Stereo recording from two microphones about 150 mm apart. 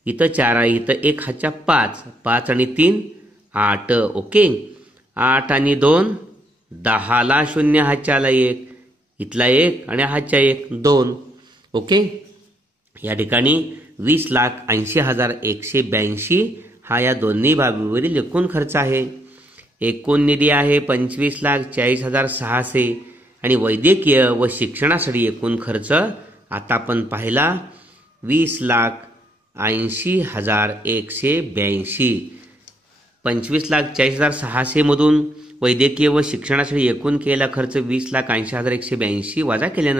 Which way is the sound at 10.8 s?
25° right (ahead or behind).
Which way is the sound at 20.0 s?
10° right (ahead or behind).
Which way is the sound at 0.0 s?
10° right (ahead or behind).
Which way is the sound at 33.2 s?
10° right (ahead or behind).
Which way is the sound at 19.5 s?
10° right (ahead or behind).